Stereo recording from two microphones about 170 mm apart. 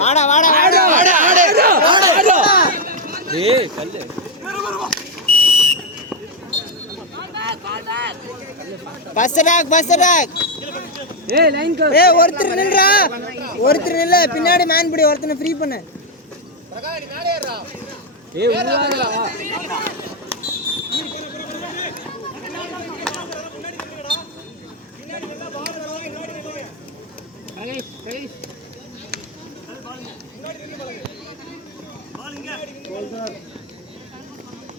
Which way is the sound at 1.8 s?
25° right (ahead or behind).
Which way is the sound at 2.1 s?
50° right (ahead or behind).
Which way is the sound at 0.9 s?
50° right (ahead or behind).